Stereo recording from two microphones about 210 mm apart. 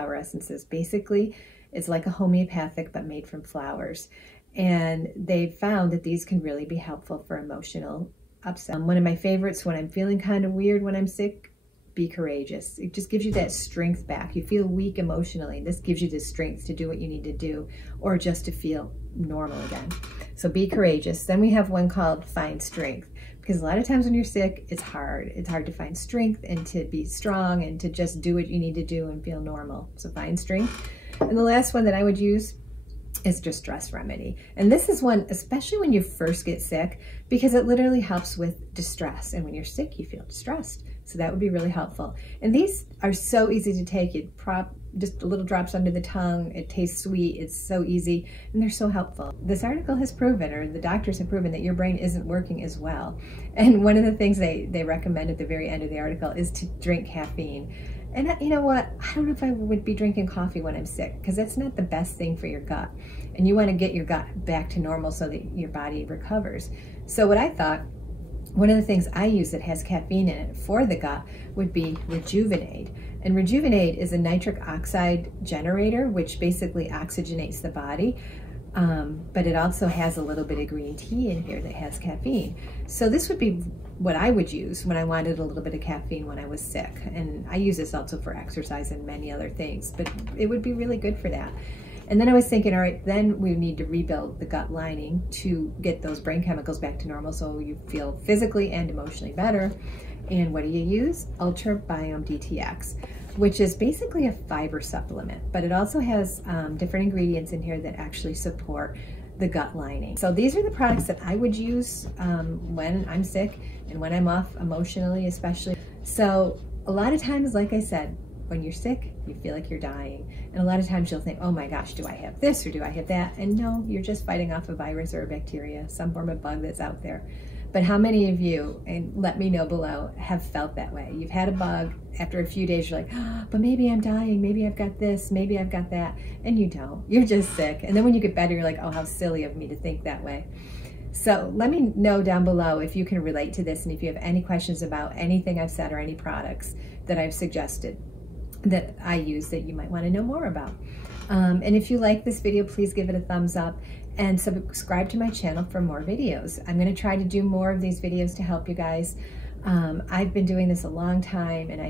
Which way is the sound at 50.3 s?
10° left (ahead or behind).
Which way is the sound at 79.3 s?
10° left (ahead or behind).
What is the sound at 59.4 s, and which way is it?
A woman's voice, 10° left (ahead or behind).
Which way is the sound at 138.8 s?
15° left (ahead or behind).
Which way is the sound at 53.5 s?
15° left (ahead or behind).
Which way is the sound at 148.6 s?
15° left (ahead or behind).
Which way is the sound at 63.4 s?
10° left (ahead or behind).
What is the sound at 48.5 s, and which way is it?
A woman's voice, 15° left (ahead or behind).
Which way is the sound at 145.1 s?
15° left (ahead or behind).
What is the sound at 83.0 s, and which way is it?
Speech, 15° left (ahead or behind).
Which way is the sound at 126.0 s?
15° left (ahead or behind).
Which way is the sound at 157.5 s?
10° left (ahead or behind).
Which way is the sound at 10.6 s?
5° left (ahead or behind).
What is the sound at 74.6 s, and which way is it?
Speech, 15° left (ahead or behind).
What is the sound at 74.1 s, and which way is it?
A woman's voice, 5° left (ahead or behind).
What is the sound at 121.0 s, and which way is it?
Speech, 15° left (ahead or behind).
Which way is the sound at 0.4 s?
15° left (ahead or behind).